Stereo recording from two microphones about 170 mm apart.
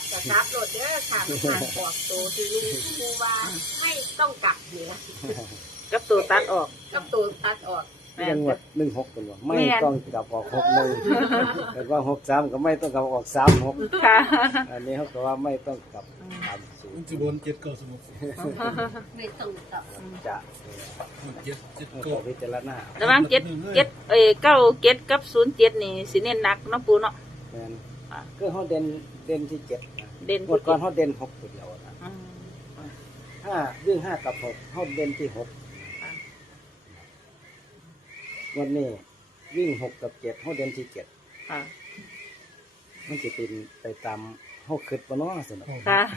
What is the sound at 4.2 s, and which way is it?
Speech, 30° right (ahead or behind).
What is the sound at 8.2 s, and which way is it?
Speech, 10° left (ahead or behind).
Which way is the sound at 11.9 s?
Centre (ahead or behind).